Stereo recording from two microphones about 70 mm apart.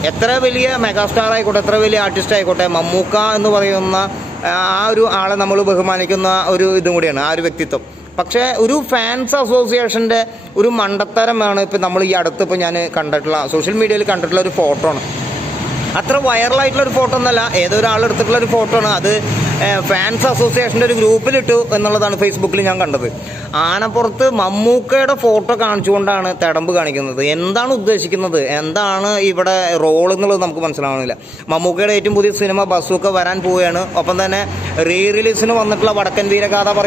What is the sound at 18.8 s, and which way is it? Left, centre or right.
Speech, left.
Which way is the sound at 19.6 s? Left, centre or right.
Right.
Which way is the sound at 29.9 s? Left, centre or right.
Right.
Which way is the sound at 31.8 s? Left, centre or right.
Centre.